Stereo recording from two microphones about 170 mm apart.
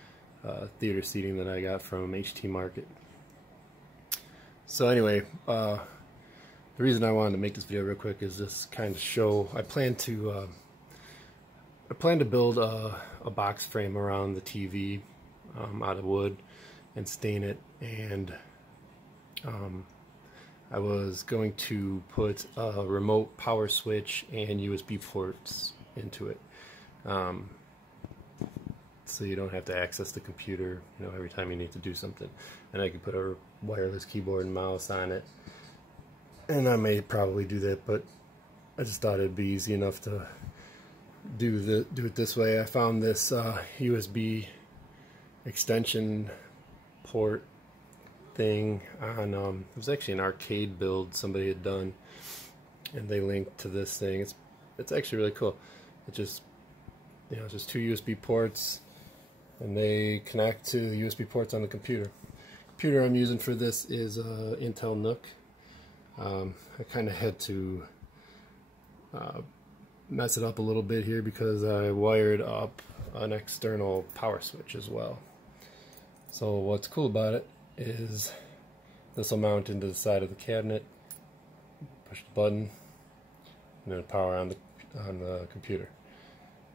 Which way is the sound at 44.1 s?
5° left (ahead or behind).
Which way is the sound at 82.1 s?
10° left (ahead or behind).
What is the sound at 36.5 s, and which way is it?
Speech, 15° left (ahead or behind).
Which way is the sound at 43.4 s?
10° left (ahead or behind).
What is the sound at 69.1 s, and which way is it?
Speech, 15° left (ahead or behind).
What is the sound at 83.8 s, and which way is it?
Speech, 10° left (ahead or behind).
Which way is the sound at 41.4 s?
20° left (ahead or behind).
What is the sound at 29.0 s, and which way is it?
Speech, 15° left (ahead or behind).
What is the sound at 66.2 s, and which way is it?
Speech, 25° left (ahead or behind).